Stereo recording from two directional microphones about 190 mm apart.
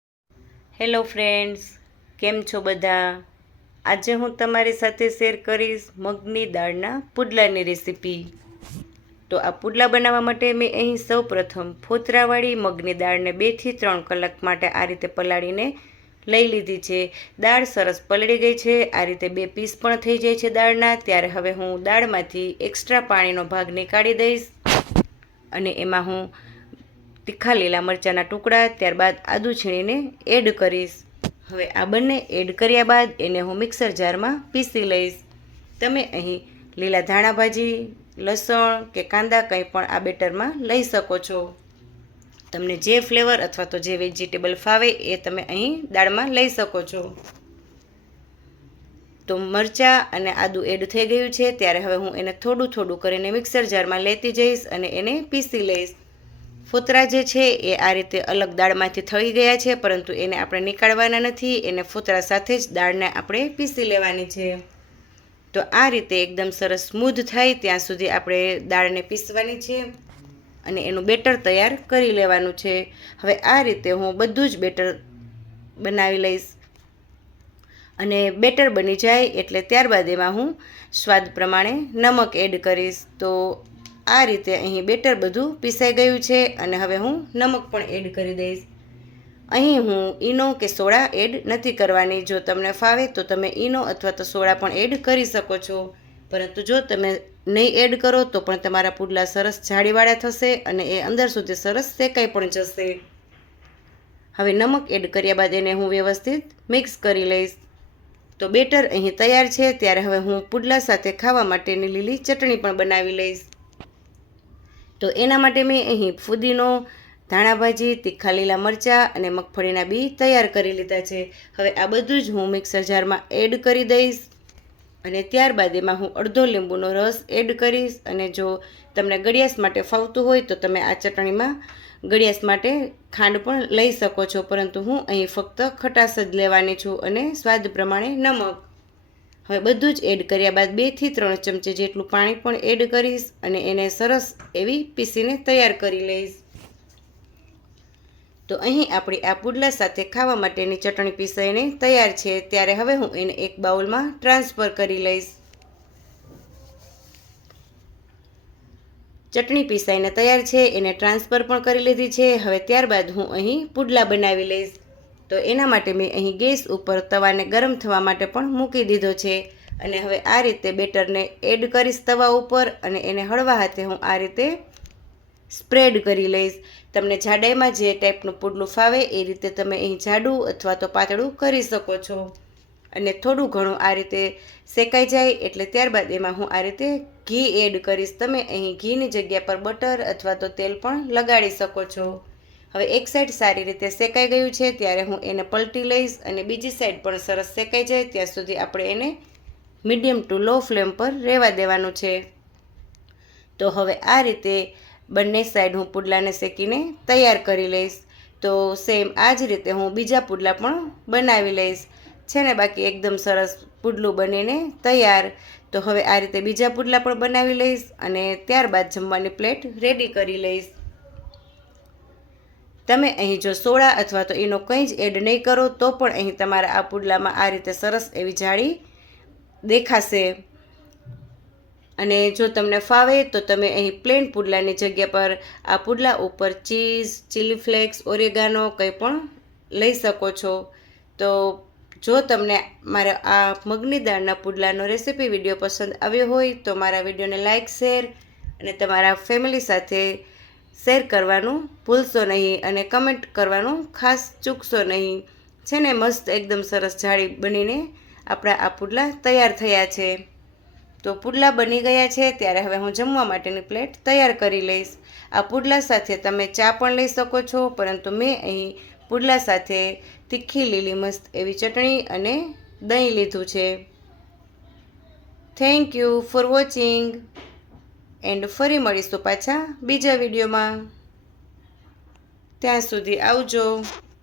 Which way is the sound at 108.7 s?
15° left (ahead or behind).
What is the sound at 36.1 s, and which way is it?
Speech, 15° left (ahead or behind).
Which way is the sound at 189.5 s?
20° left (ahead or behind).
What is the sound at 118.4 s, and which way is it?
Speech, 15° left (ahead or behind).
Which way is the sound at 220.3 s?
25° left (ahead or behind).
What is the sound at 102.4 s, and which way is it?
A woman's voice, 45° left (ahead or behind).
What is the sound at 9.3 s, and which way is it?
Speech, 20° left (ahead or behind).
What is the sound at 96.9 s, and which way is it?
Speech, 20° left (ahead or behind).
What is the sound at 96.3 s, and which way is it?
A woman's voice, 50° left (ahead or behind).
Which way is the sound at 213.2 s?
15° left (ahead or behind).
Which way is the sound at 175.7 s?
15° left (ahead or behind).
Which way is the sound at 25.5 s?
10° left (ahead or behind).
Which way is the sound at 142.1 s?
25° left (ahead or behind).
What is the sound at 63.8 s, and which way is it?
A woman's voice, 30° left (ahead or behind).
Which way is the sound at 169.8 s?
30° left (ahead or behind).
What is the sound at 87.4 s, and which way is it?
Speech, 30° left (ahead or behind).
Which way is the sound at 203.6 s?
20° left (ahead or behind).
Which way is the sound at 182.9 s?
20° left (ahead or behind).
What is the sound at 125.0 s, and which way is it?
Speech, 40° left (ahead or behind).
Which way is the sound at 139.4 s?
30° left (ahead or behind).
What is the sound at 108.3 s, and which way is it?
Speech, 40° left (ahead or behind).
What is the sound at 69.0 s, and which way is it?
A woman's voice, 30° left (ahead or behind).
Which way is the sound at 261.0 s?
15° left (ahead or behind).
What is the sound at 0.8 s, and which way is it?
Speech, 5° left (ahead or behind).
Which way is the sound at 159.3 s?
20° left (ahead or behind).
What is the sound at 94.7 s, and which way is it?
Speech, 20° left (ahead or behind).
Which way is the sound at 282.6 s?
20° left (ahead or behind).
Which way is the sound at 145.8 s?
50° left (ahead or behind).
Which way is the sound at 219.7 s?
45° left (ahead or behind).